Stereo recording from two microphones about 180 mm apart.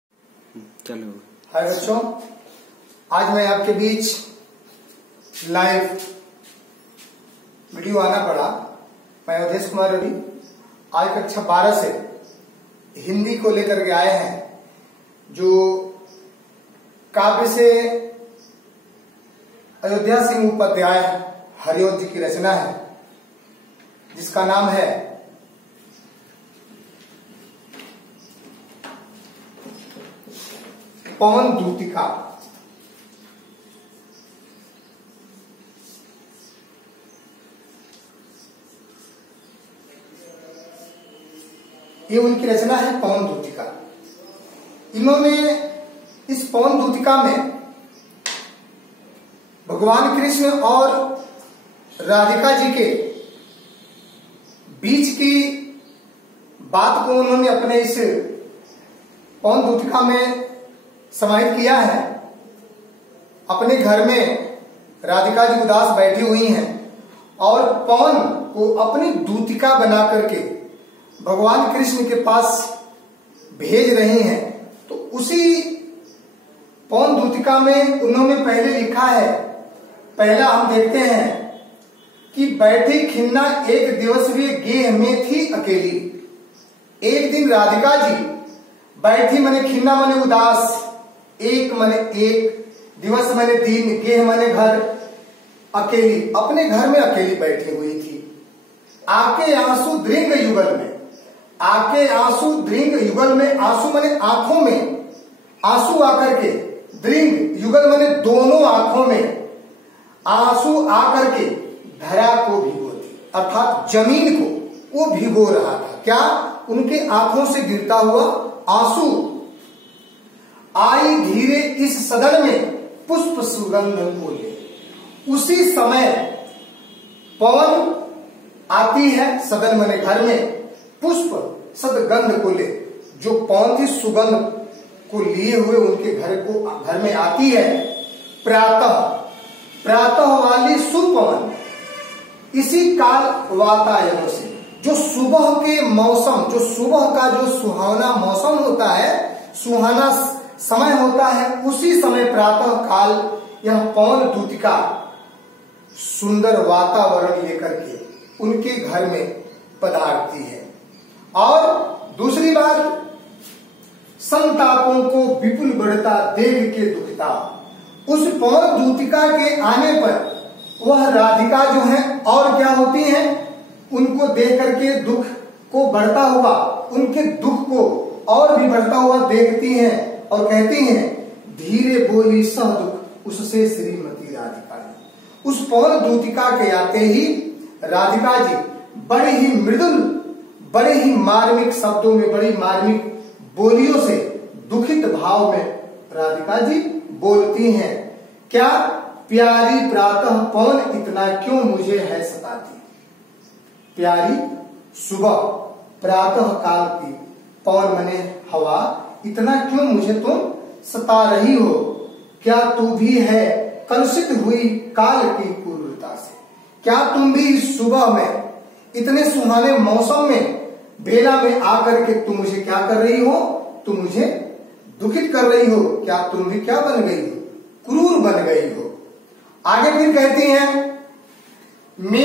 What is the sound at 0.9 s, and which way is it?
A man's voice, 5° right (ahead or behind).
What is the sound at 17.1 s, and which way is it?
A man's voice, 15° right (ahead or behind).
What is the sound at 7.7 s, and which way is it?
A man's voice, 15° right (ahead or behind).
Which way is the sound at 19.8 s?
15° right (ahead or behind).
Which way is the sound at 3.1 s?
15° right (ahead or behind).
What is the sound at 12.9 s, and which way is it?
A man's voice, 10° right (ahead or behind).